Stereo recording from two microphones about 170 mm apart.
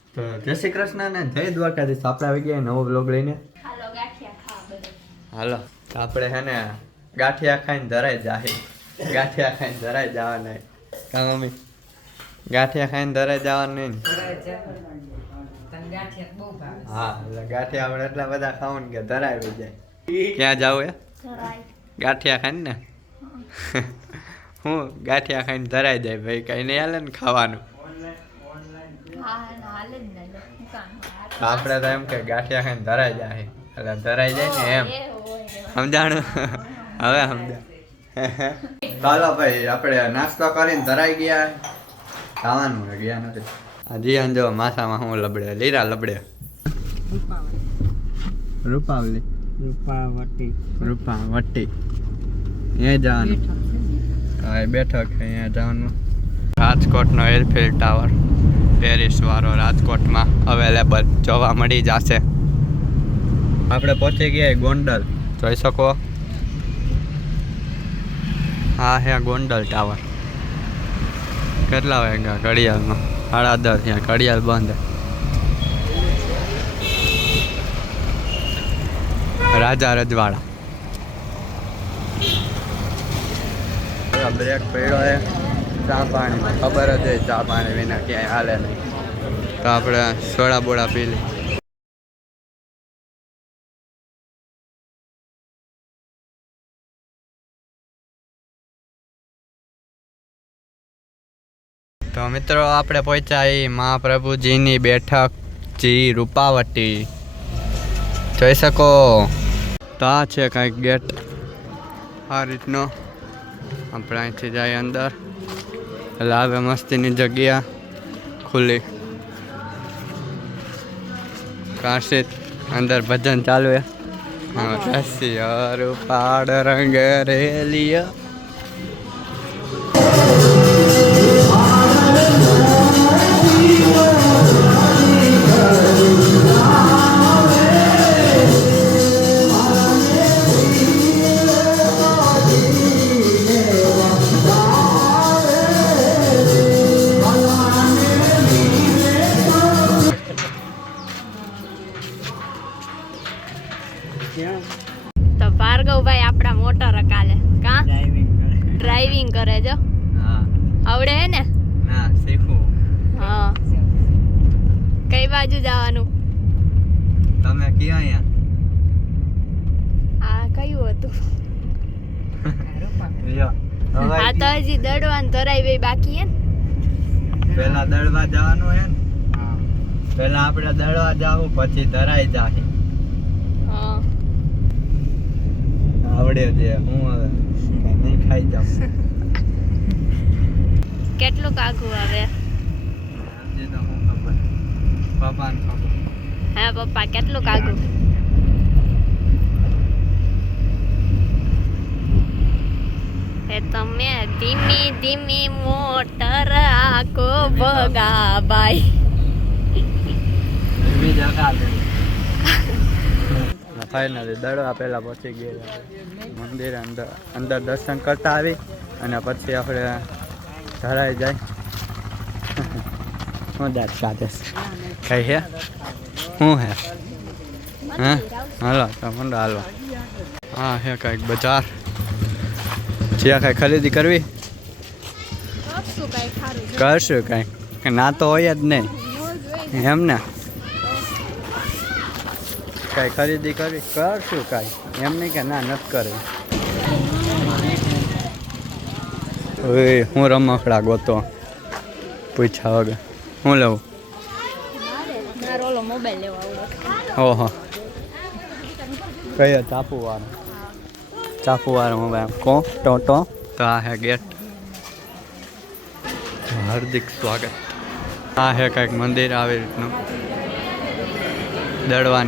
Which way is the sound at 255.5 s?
45° right (ahead or behind).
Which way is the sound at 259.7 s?
30° right (ahead or behind).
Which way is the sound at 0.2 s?
Centre (ahead or behind).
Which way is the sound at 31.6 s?
5° right (ahead or behind).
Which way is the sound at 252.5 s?
10° right (ahead or behind).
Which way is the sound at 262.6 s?
20° left (ahead or behind).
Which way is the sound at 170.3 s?
20° left (ahead or behind).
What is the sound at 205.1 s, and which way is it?
Speech, centre (ahead or behind).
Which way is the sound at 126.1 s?
10° right (ahead or behind).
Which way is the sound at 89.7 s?
Centre (ahead or behind).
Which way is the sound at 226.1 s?
Centre (ahead or behind).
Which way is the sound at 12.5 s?
5° left (ahead or behind).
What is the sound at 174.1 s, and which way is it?
Speech, 5° left (ahead or behind).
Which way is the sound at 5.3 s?
5° right (ahead or behind).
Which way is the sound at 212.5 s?
Centre (ahead or behind).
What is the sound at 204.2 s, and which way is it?
Vehicle, centre (ahead or behind).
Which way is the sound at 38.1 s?
20° right (ahead or behind).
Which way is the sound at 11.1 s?
70° right (ahead or behind).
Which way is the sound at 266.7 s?
15° right (ahead or behind).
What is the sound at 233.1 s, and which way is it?
Speech, 15° right (ahead or behind).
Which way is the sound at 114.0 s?
5° right (ahead or behind).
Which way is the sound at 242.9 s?
15° right (ahead or behind).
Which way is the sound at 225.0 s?
Centre (ahead or behind).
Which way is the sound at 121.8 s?
5° right (ahead or behind).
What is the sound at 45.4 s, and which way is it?
Speech, centre (ahead or behind).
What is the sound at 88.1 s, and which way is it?
Speech, 5° right (ahead or behind).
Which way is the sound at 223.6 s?
15° right (ahead or behind).